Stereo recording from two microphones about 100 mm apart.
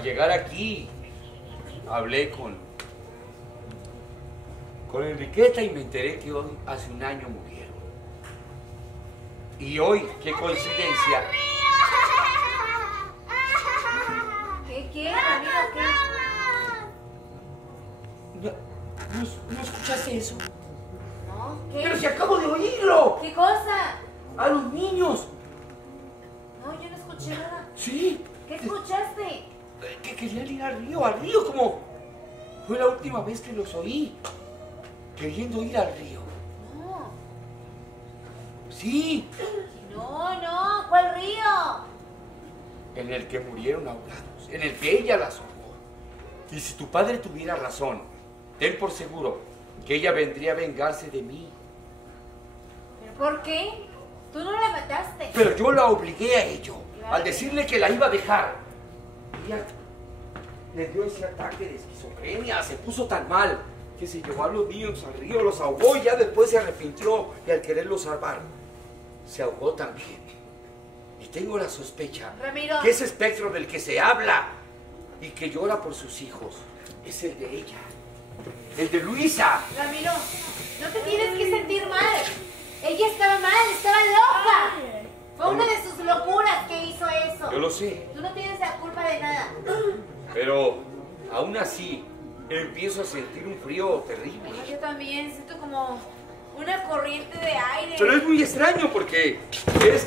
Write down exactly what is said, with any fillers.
Llegar aquí, hablé con, con Enriqueta y me enteré que hoy, hace un año murieron. Y hoy, qué coincidencia. ¿Qué qué, amigo? ¿Qué? ¿No, no, ¿No escuchaste eso? No, ¿qué? Pero si acabo de oírlo. ¿Qué cosa? A los niños. No, yo no escuché nada. ¿Sí? ¿Qué escuchaste? Que querían ir al río, al río, como fue la última vez que los oí, queriendo ir al río. No. Sí. No, no, ¿cuál río? En el que murieron ahogados, en el que ella las ahogó. Y si tu padre tuviera razón, ten por seguro que ella vendría a vengarse de mí. ¿Pero por qué? Tú no la mataste. Pero yo la obligué a ello, claro, al decirle que la iba a dejar. Ella le dio ese ataque de esquizofrenia, se puso tan mal que se llevó a los niños al río, los ahogó y ya después se arrepintió y al quererlos salvar, se ahogó también. Y tengo la sospecha, Ramiro, que ese espectro del que se habla y que llora por sus hijos es el de ella, el de Luisa. Ramiro, no te tienes que sentir mal. Ella estaba mal, estaba loca. Fue una de sus locuras que hizo eso. Yo lo sé. Tú no tienes la culpa de nada. Pero, aún así, empiezo a sentir un frío terrible. Yo también, siento como una corriente de aire. Pero es muy extraño porque es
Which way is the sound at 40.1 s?
5° left (ahead or behind).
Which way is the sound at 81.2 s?
Centre (ahead or behind).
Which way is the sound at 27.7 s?
15° left (ahead or behind).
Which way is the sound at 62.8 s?
20° right (ahead or behind).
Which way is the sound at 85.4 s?
5° right (ahead or behind).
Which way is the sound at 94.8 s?
5° right (ahead or behind).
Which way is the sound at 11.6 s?
15° right (ahead or behind).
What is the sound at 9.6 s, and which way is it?
A man's voice, 5° right (ahead or behind).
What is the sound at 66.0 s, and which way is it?
A man's voice, 5° right (ahead or behind).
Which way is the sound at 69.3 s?
5° right (ahead or behind).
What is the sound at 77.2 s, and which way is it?
Speech, 10° right (ahead or behind).